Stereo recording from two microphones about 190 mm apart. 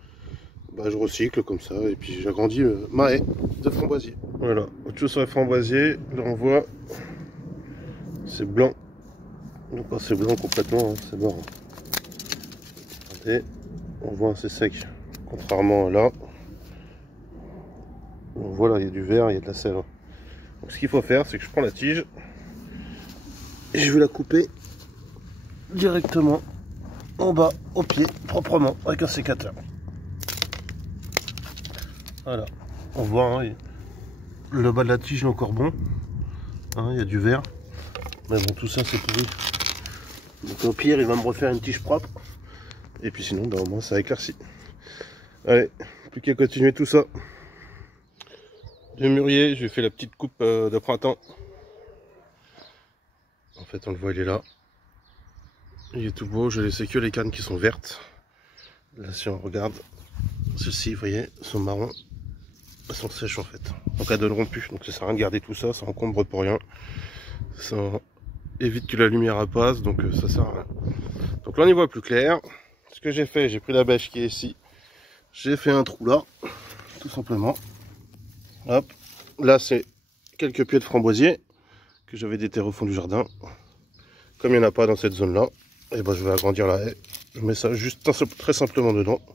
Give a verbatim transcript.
bah, je recycle comme ça et puis j'agrandis euh, ma haie de framboisier. Voilà, autre chose sur les framboisiers, là on voit c'est blanc. Donc quand c'est blanc complètement, hein, c'est mort. Regardez, on voit c'est sec, contrairement à là. On voit là il y a du vert, il y a de la sève. Donc ce qu'il faut faire, c'est que je prends la tige et je vais la couper directement en bas au pied, proprement, avec un sécateur. Voilà, on voit, hein, le bas de la tige est encore bon, hein, il y a du vert, mais bon, tout ça c'est pourri. Donc au pire, il va me refaire une tige propre, et puis sinon, bah, au moins ça éclaircit. Allez, plus qu'à continuer tout ça. Du mûrier, j'ai fait la petite coupe euh, de printemps. En fait, on le voit, il est là. Il est tout beau, j'ai laissé que les cannes qui sont vertes. Là, si on regarde, ceux-ci, vous voyez, sont marrons. Elles sont sèches en fait. Donc elles donneront plus. Donc ça sert à rien de garder tout ça, ça encombre pour rien. Ça évite que la lumière passe, donc ça sert à rien. Donc là, on y voit plus clair. Ce que j'ai fait, j'ai pris la bêche qui est ici. J'ai fait un trou là, tout simplement. Hop. Là, c'est quelques pieds de framboisier que j'avais déterrés au fond du jardin. Comme il n'y en a pas dans cette zone là, et ben je vais agrandir la haie. Je mets ça juste très simplement dedans.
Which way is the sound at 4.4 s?
20° right (ahead or behind).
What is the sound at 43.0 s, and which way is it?
Speech, 20° right (ahead or behind).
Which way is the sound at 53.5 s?
5° left (ahead or behind).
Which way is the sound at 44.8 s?
20° right (ahead or behind).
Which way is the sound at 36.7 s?
Centre (ahead or behind).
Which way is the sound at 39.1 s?
30° right (ahead or behind).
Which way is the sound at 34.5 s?
5° right (ahead or behind).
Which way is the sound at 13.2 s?
20° right (ahead or behind).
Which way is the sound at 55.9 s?
5° left (ahead or behind).